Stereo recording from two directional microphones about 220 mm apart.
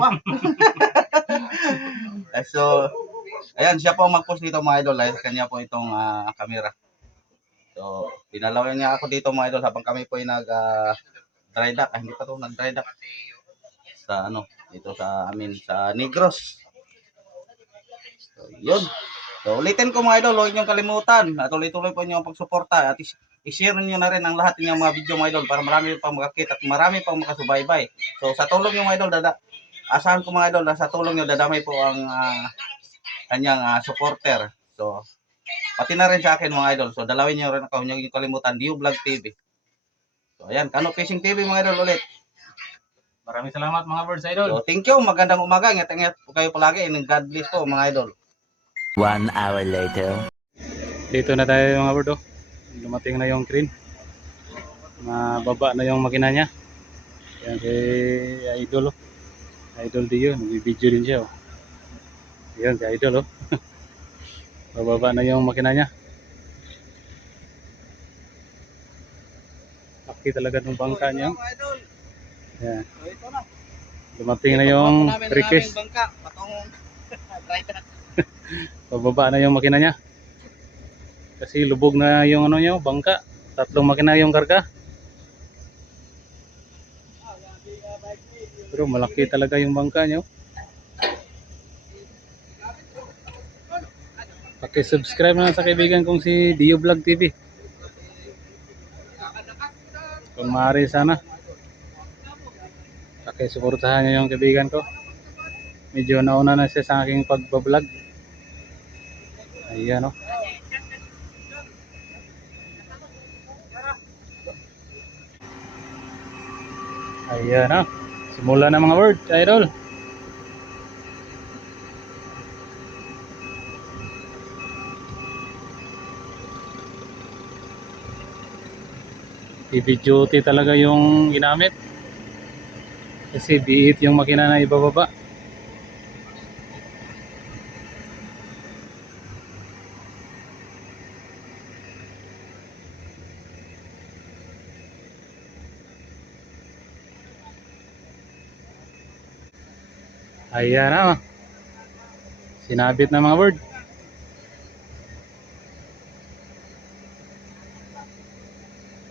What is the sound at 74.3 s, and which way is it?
Speech, 20° right (ahead or behind).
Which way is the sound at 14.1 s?
25° right (ahead or behind).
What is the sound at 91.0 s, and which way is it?
Tick-tock, 45° right (ahead or behind).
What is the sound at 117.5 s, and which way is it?
Speech, 10° right (ahead or behind).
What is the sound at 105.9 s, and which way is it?
Speech, 10° right (ahead or behind).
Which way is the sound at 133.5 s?
15° right (ahead or behind).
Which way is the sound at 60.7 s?
25° right (ahead or behind).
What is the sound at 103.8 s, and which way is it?
Speech, 20° right (ahead or behind).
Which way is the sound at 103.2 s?
20° right (ahead or behind).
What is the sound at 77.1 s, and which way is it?
Vehicle, centre (ahead or behind).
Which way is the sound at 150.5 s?
10° right (ahead or behind).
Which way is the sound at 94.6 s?
20° right (ahead or behind).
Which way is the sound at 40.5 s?
25° right (ahead or behind).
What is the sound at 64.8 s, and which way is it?
Speech, 20° right (ahead or behind).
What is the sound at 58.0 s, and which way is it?
Speech, 15° right (ahead or behind).